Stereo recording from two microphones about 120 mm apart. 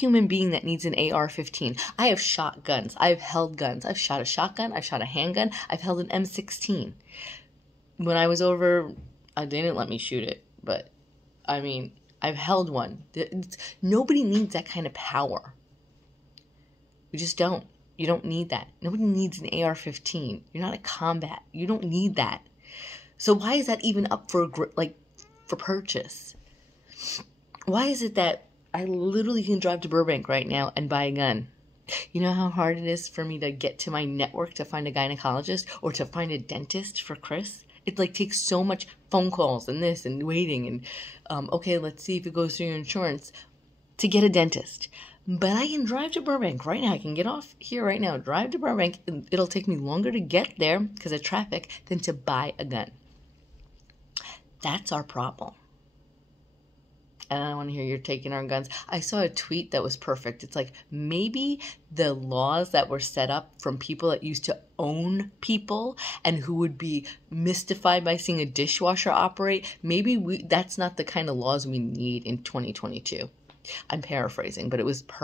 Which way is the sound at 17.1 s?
20° right (ahead or behind).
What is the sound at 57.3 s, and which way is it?
Speech, 20° right (ahead or behind).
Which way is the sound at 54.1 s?
20° right (ahead or behind).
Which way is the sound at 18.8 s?
25° right (ahead or behind).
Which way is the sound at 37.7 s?
20° right (ahead or behind).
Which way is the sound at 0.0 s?
15° right (ahead or behind).